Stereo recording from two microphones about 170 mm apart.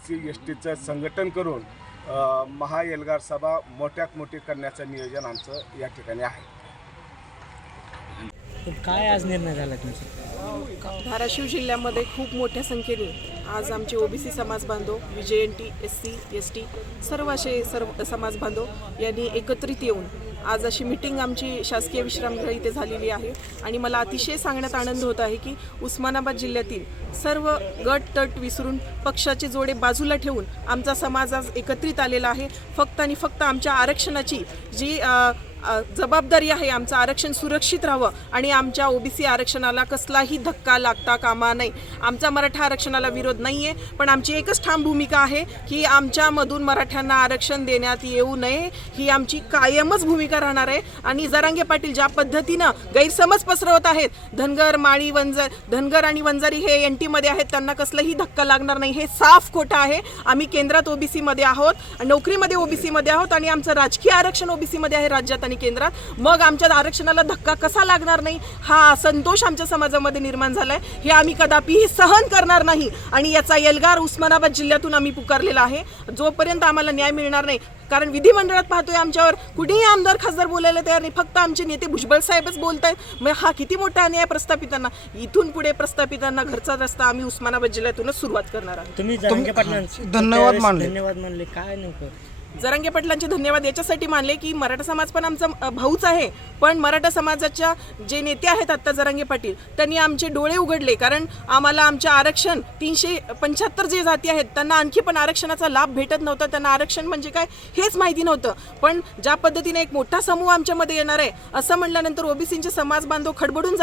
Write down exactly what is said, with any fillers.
S टीचं संघटन करून महा एल्गार सभा मोठ्यात मोठी करण्याचं नियोजन आमचं या ठिकाणी आहे. काय आज निर्णय झाला तुमचा? धाराशिव जिल्ह्यामध्ये खूप मोठ्या संख्येने आज आमचे ओबीसी समाज बांधव, व्हीजेएनटी, एससी, एसटी सर्व असे सर्व समाज बांधव यांनी एकत्रित येऊन आज अशी मीटिंग आमची शासकीय विश्रामगृह इथे झालेली आहे. आणि मला अतिशय सांगण्यात आनंद होत आहे की उस्मानाबाद जिल्ह्यातील सर्व गट तट विसरून पक्षाचे जोडे बाजूला ठेवून आमचा समाज आज एकत्रित आलेला आहे. फक्त आणि फक्त आमच्या आरक्षणाची जी जबाबदारी आहे, आमचं आरक्षण सुरक्षित राहावं आणि आमच्या ओबीसी आरक्षणाला कसलाही धक्का लागता कामा नाही. आमचा मराठा आरक्षणाला विरोध नाही आहे, पण आमची एकच ठाम भूमिका आहे की आमच्यामधून मराठ्यांना आरक्षण देण्यात येऊ नये, ही आमची कायमच भूमिका राहणार आहे. आणि जरांगे पाटील ज्या पद्धतीनं गैरसमज पसरवत आहेत, धनगर माळी वंजार धनगर आणि वंजारी हे एन टीमध्ये आहेत, त्यांना कसलाही धक्का लागणार नाही, हे साफ खोटं आहे. आम्ही केंद्रात ओबीसीमध्ये आहोत, नोकरीमध्ये ओबीसीमध्ये आहोत आणि आमचं राजकीय आरक्षण ओबीसीमध्ये आहे राज्यात केंद्रात. मग आमच्या आरक्षणाला धक्का कसा लागणार नाही, हा असंतोष आमच्या समाजामध्ये निर्माण झालाय. हे आम्ही कदापिही सहन करणार नाही आणि याचा एल्गार उस्मानाबाद जिल्ह्यातून आम्ही पुकारलेला आहे. जोपर्यंत आम्हाला न्याय मिळणार नाही, कारण विधिमंडळात पाहतोय आमच्यावर कुठेही आमदार खासदार बोलायला तयार नाही, फक्त आमचे नेते भुजबळ साहेबच बोलत आहेत. मग हा किती मोठा अन्याय प्रस्थापितांना. इथून पुढे प्रस्थापितांना घरचा रस्ता आम्ही उस्मानाबाद जिल्ह्यातूनच सुरुवात करणार आहोत. तुम्ही जरांगे पाटलांचे धन्यवाद मानले धन्यवाद मानले काय नेमकं? जरांगे पाटलांचे धन्यवाद याच्यासाठी मानले की मराठा समाज पण आमचा भाऊच आहे, पण मराठा समाजाच्या जे नेते आहेत आत्ता जरांगे पाटील, त्यांनी आमचे डोळे उघडले. कारण आम्हाला आमच्या आरक्षण तीनशे पंच्याहत्तर जे जाती आहेत त्यांना आणखी पण आरक्षणाचा लाभ भेटत नव्हता. त्यांना आरक्षण म्हणजे काय हेच माहिती नव्हतं. पण ज्या पद्धतीने एक मोठा समूह आमच्यामध्ये येणार आहे असं म्हटल्यानंतर ओबीसीचे समाज बांधव खडबडून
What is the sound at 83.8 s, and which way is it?
Speech, 10° left (ahead or behind).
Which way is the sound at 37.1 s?
30° left (ahead or behind).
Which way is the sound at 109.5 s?
30° left (ahead or behind).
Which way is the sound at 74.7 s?
10° left (ahead or behind).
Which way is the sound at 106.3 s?
30° left (ahead or behind).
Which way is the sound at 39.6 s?
Centre (ahead or behind).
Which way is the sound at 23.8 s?
5° left (ahead or behind).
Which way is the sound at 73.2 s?
35° left (ahead or behind).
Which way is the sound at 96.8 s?
5° left (ahead or behind).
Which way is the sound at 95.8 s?
35° left (ahead or behind).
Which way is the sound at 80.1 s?
30° left (ahead or behind).